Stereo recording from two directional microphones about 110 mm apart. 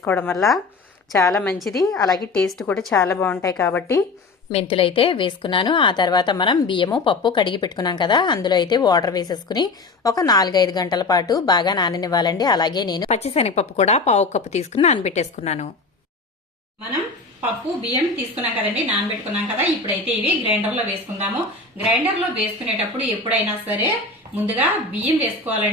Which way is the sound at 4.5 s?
55° left (ahead or behind).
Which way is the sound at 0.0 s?
20° left (ahead or behind).